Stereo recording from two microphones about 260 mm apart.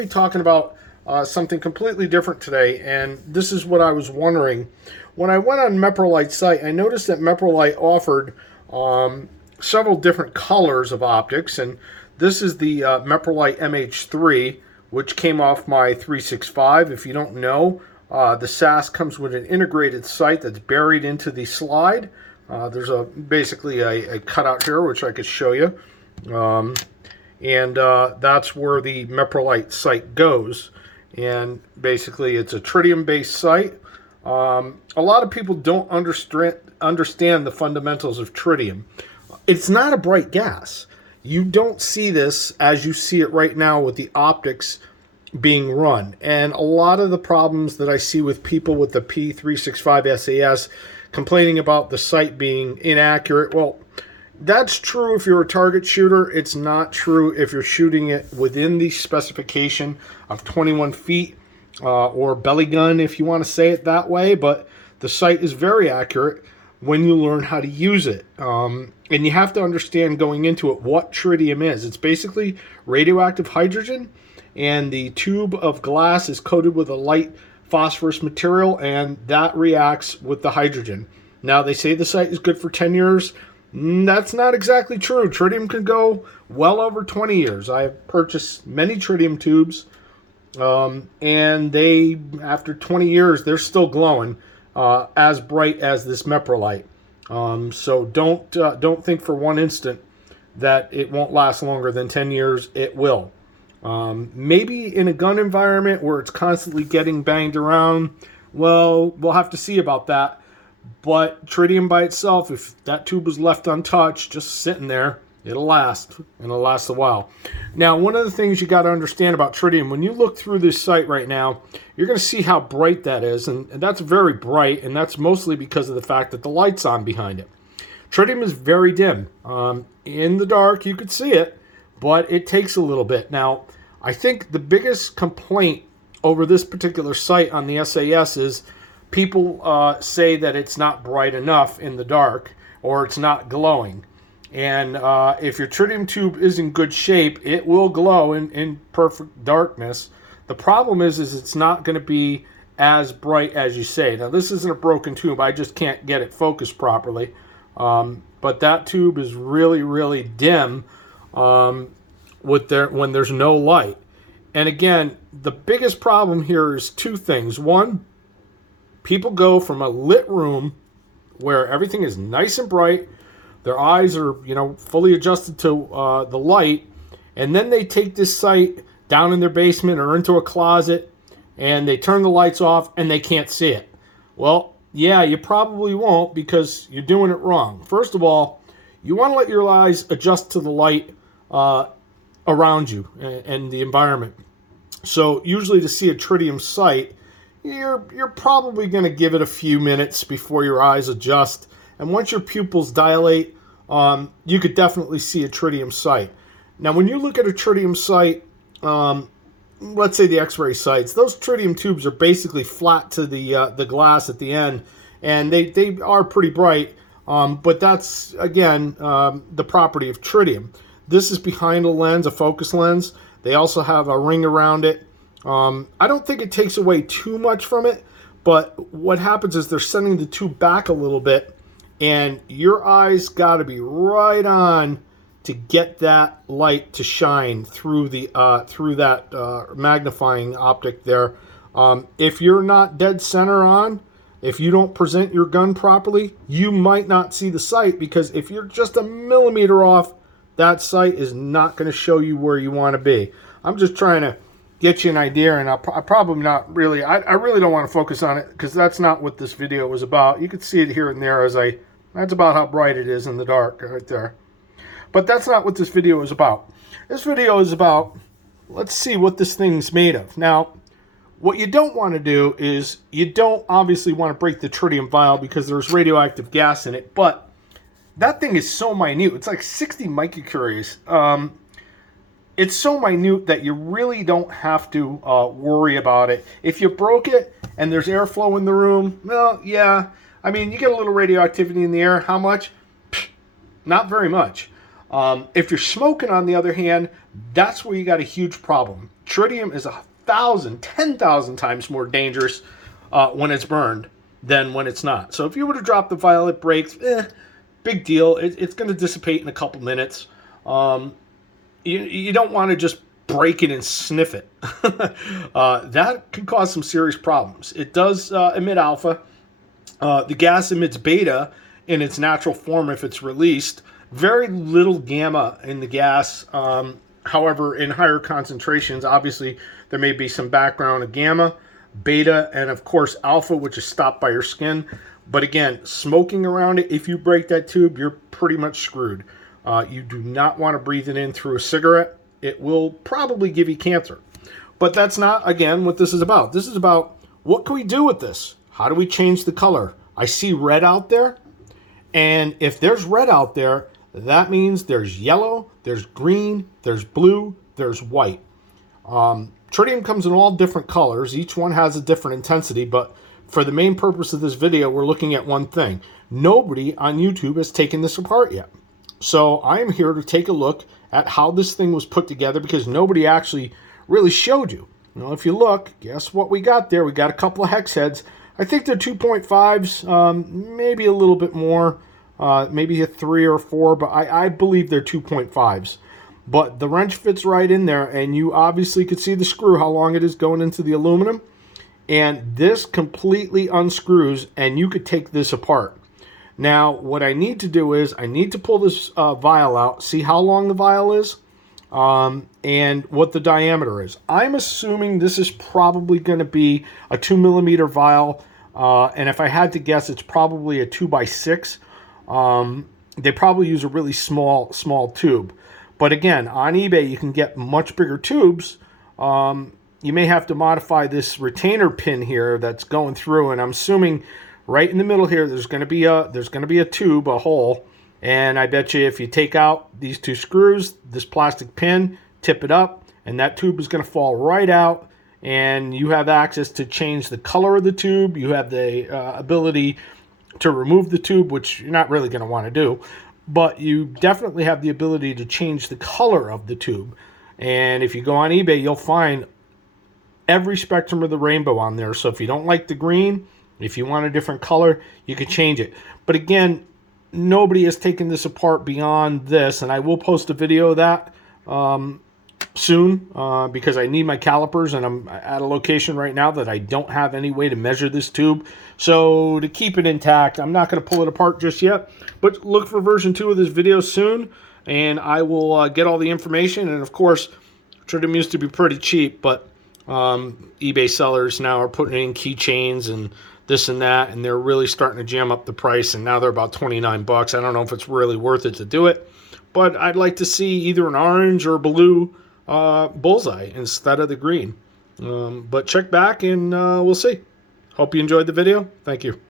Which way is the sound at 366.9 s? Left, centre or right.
Centre.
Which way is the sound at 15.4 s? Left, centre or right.
Centre.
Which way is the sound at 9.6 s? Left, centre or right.
Centre.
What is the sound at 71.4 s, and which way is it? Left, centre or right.
Speech, centre.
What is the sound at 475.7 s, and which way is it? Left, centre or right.
Speech, centre.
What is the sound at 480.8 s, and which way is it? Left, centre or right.
Speech, centre.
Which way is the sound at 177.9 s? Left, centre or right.
Centre.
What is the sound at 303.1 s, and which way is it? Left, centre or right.
A man's voice, centre.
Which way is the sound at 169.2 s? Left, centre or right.
Centre.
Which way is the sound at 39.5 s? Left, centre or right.
Centre.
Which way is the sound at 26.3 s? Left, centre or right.
Centre.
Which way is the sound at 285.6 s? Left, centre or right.
Centre.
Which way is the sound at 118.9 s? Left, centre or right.
Centre.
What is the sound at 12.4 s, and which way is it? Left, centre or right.
Speech, right.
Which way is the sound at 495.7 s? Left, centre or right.
Centre.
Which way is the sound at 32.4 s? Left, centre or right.
Centre.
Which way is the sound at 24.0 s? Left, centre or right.
Centre.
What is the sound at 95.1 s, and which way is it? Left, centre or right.
Speech, centre.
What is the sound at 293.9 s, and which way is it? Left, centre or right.
A man's voice, centre.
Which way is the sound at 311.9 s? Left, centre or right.
Centre.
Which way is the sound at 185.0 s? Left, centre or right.
Centre.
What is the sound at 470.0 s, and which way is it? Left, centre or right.
Speech, centre.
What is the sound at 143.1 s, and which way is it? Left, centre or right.
Speech, centre.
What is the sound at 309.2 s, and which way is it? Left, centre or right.
Speech, centre.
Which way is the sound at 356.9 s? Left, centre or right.
Right.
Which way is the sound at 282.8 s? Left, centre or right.
Centre.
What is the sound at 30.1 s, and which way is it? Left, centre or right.
Speech, right.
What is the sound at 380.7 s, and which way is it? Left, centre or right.
Speech, centre.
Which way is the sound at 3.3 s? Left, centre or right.
Centre.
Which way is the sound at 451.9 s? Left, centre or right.
Centre.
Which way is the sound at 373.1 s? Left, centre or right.
Centre.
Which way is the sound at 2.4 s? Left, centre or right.
Right.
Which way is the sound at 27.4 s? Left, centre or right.
Right.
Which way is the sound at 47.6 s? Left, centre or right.
Centre.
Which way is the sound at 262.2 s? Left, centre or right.
Centre.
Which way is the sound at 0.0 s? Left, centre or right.
Centre.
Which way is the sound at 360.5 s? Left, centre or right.
Centre.